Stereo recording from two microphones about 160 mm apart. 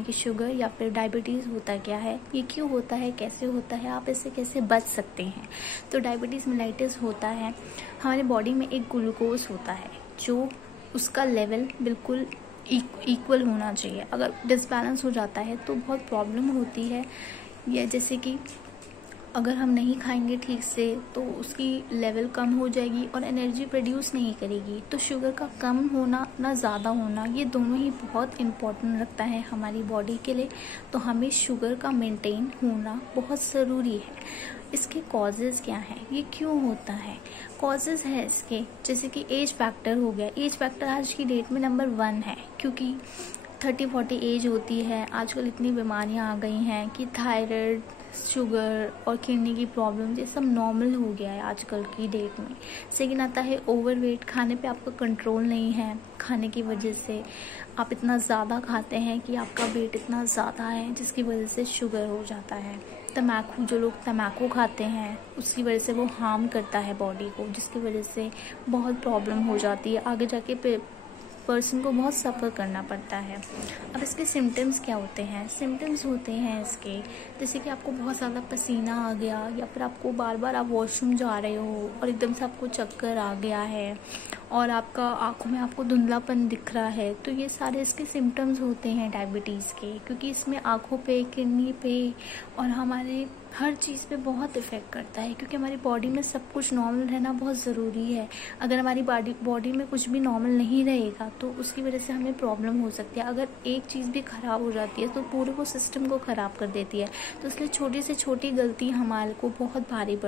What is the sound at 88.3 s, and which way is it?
A woman's voice, 10° right (ahead or behind).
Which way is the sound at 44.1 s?
10° right (ahead or behind).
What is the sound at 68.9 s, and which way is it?
A woman's voice, 10° right (ahead or behind).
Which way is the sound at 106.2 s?
5° right (ahead or behind).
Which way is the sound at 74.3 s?
10° right (ahead or behind).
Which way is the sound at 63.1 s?
10° right (ahead or behind).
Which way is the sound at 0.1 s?
10° right (ahead or behind).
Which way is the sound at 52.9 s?
10° right (ahead or behind).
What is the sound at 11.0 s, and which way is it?
A woman's voice, 10° right (ahead or behind).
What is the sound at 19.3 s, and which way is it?
A woman's voice, 10° right (ahead or behind).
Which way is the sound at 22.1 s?
10° right (ahead or behind).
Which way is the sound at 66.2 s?
10° right (ahead or behind).